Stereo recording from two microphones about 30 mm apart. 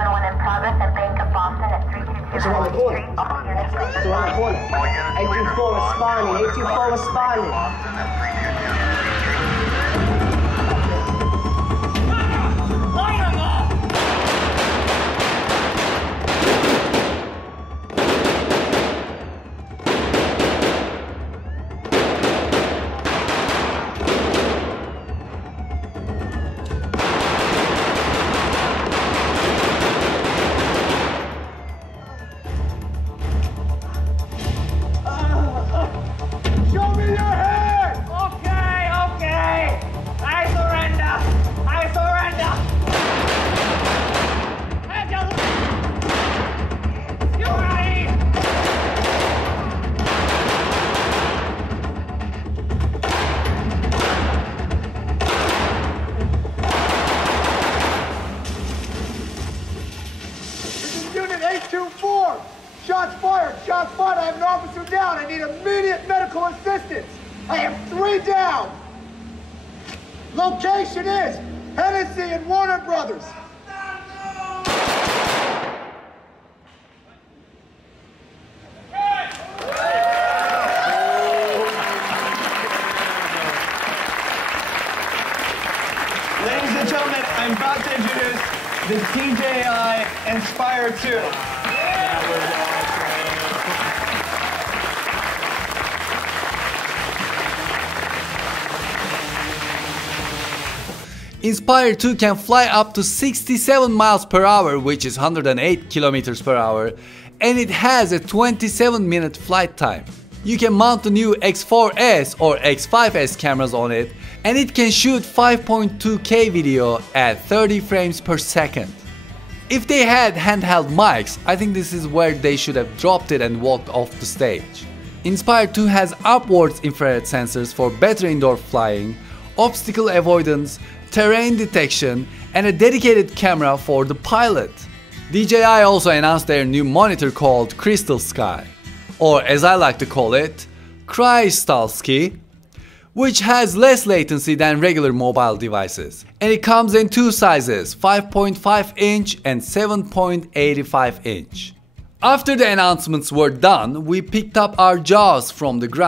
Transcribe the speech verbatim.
One in progress at Bank of Boston at three two two. It's around the corner. It's around the corner. eight two four responding. eight two four responding. eight two four! Shots fired! Shots fired! I have an officer down! I need immediate medical assistance! I have three down! Location is Hennessy and Warner Brothers! Ladies and gentlemen, I'm about to introduce the D J I Inspire two. That was awesome. Inspire two can fly up to sixty-seven miles per hour, which is one hundred eight kilometers per hour, and it has a twenty-seven minute flight time. You can mount the new X four S or X five S cameras on it, and it can shoot five point two K video at thirty frames per second. If they had handheld mics, I think this is where they should have dropped it and walked off the stage. Inspire two has upwards infrared sensors for better indoor flying, obstacle avoidance, terrain detection, and a dedicated camera for the pilot. D J I also announced their new monitor called Crystal Sky, or as I like to call it, Krystalski, which has less latency than regular mobile devices. And it comes in two sizes, five point five inch and seven point eight five inch. After the announcements were done, we picked up our jaws from the ground.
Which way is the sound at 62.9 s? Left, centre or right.
Left.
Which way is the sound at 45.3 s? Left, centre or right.
Centre.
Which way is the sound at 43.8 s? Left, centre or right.
Centre.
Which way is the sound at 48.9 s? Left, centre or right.
Centre.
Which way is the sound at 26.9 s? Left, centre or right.
Centre.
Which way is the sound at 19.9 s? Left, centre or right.
Centre.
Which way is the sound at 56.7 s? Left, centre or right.
Centre.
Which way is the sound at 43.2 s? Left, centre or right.
Centre.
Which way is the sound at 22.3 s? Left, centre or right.
Centre.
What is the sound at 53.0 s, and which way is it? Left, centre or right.
Music, left.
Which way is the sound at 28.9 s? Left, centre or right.
Centre.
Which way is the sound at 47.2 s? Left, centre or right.
Left.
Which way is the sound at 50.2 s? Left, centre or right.
Centre.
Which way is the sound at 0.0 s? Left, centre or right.
Right.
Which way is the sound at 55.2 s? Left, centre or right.
Left.